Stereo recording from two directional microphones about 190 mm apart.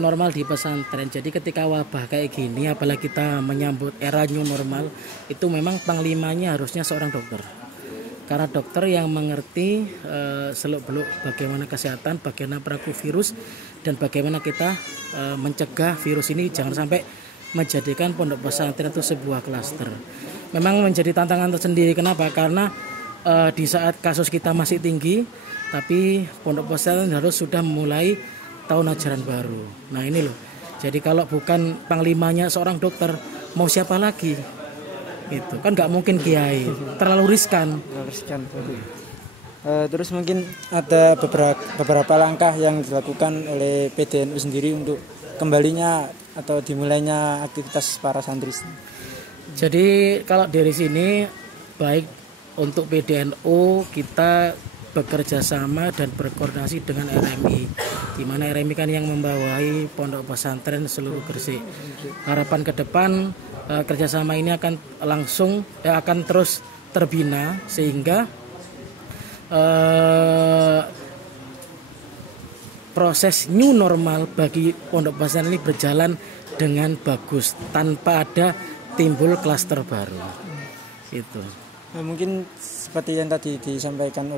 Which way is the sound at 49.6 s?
55° right (ahead or behind).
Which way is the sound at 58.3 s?
55° right (ahead or behind).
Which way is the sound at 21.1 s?
55° right (ahead or behind).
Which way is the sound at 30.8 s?
55° right (ahead or behind).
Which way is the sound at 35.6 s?
55° right (ahead or behind).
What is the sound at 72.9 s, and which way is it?
Speech, 55° right (ahead or behind).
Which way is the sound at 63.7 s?
55° right (ahead or behind).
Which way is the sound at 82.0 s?
10° right (ahead or behind).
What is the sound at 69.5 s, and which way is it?
Speech, 55° right (ahead or behind).